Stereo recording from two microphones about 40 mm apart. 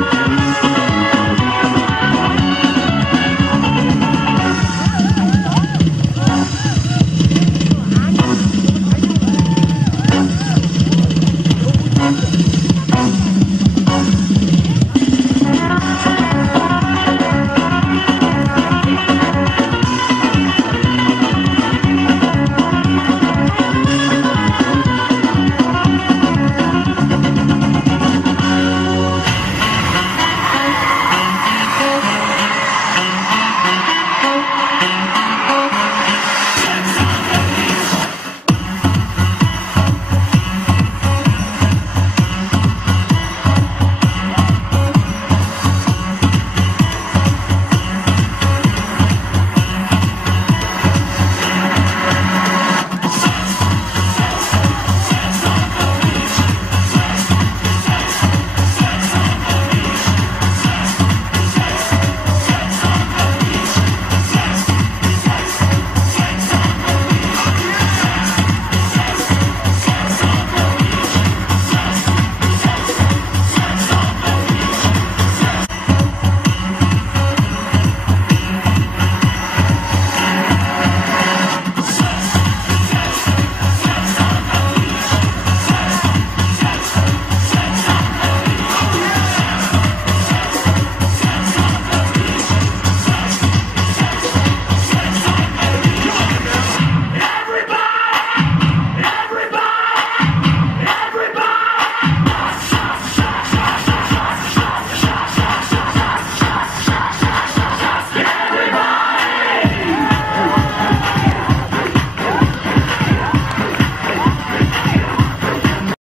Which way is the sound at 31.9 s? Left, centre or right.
Right.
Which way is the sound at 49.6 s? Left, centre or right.
Left.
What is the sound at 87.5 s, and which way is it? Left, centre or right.
Music, left.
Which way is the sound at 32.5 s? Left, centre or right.
Left.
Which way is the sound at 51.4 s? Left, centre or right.
Left.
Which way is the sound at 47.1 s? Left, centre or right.
Left.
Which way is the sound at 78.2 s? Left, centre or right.
Left.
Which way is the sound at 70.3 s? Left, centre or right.
Left.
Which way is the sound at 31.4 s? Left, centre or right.
Left.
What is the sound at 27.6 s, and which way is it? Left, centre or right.
Music, left.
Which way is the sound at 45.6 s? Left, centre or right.
Left.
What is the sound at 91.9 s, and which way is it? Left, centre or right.
Music, left.